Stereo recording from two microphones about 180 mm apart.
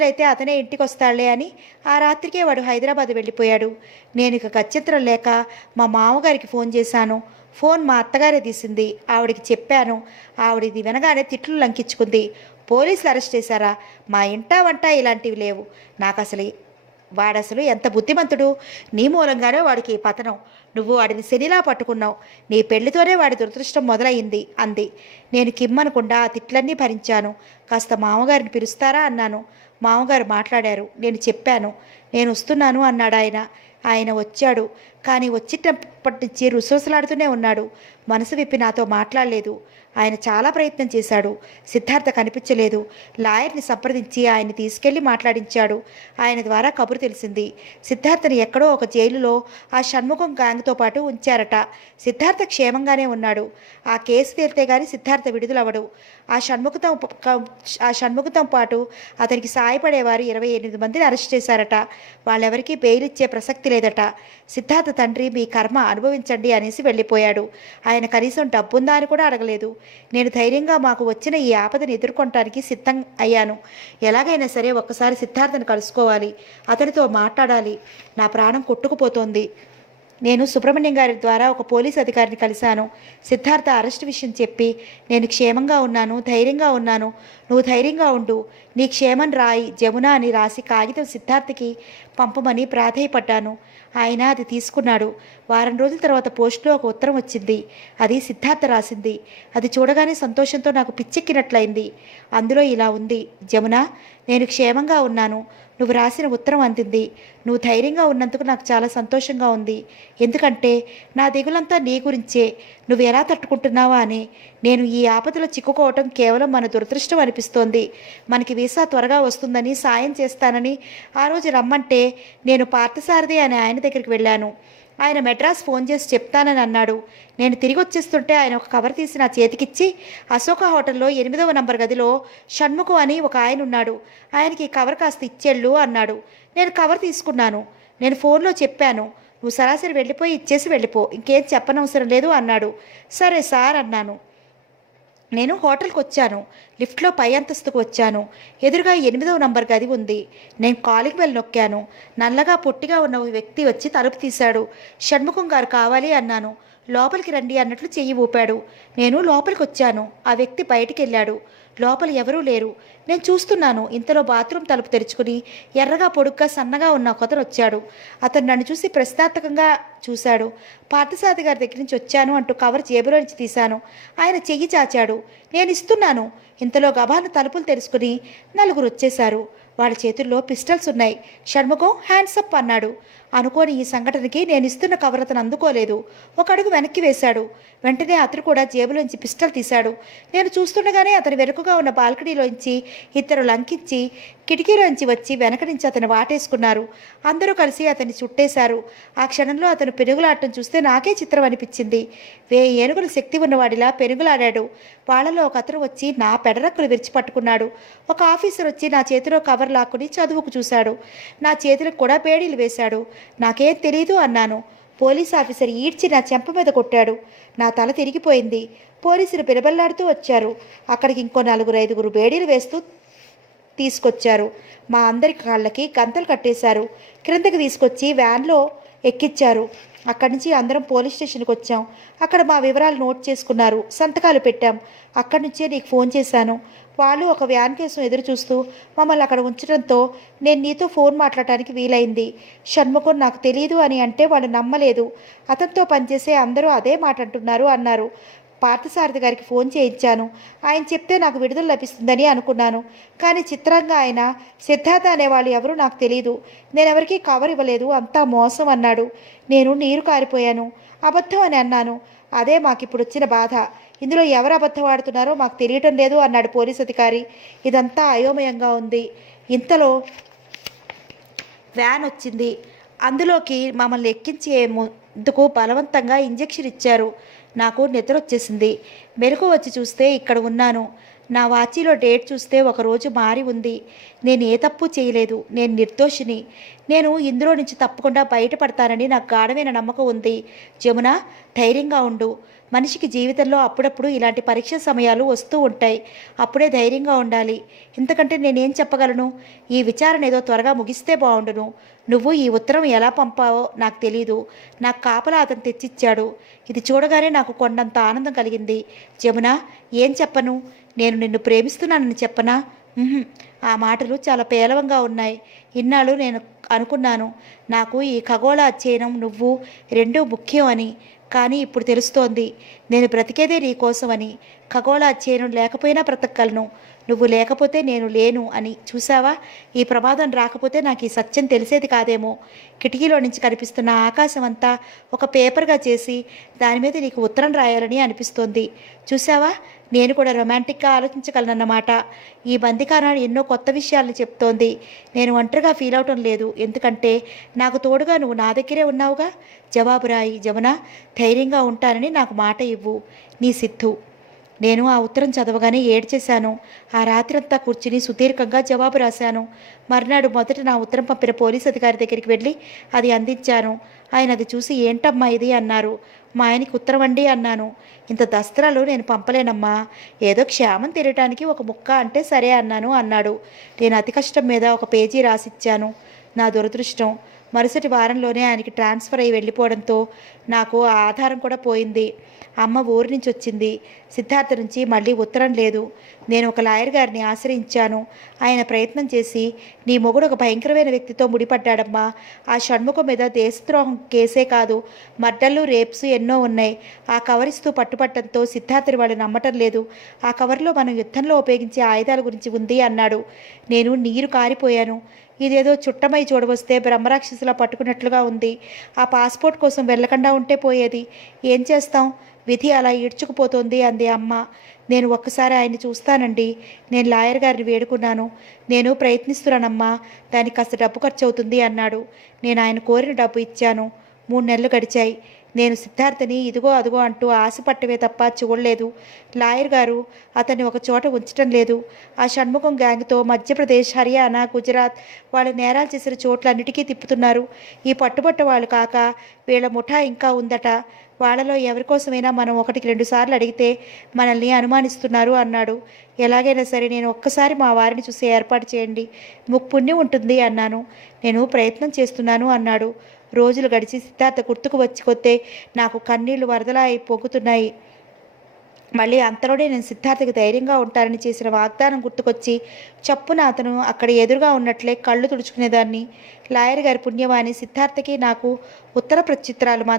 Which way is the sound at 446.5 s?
50° right (ahead or behind).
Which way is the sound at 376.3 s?
50° right (ahead or behind).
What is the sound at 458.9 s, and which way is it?
A woman's voice, 45° right (ahead or behind).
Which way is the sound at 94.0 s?
55° right (ahead or behind).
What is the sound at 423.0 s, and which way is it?
A woman's voice, 50° right (ahead or behind).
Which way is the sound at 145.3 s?
55° right (ahead or behind).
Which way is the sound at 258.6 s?
50° right (ahead or behind).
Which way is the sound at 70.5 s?
55° right (ahead or behind).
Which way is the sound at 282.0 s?
55° right (ahead or behind).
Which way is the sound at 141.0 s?
55° right (ahead or behind).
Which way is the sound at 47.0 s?
50° right (ahead or behind).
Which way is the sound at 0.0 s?
50° right (ahead or behind).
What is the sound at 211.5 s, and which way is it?
A woman's voice, 50° right (ahead or behind).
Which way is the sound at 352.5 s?
50° right (ahead or behind).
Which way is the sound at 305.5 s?
55° right (ahead or behind).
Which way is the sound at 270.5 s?
40° left (ahead or behind).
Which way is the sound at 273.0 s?
55° right (ahead or behind).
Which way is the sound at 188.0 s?
50° right (ahead or behind).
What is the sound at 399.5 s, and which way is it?
Speech, 50° right (ahead or behind).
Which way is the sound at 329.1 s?
55° right (ahead or behind).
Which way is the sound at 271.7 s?
70° right (ahead or behind).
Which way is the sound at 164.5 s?
55° right (ahead or behind).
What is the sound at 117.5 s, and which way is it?
A woman's voice, 50° right (ahead or behind).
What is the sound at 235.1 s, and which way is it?
A woman's voice, 45° right (ahead or behind).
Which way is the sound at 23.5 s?
50° right (ahead or behind).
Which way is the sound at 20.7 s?
85° right.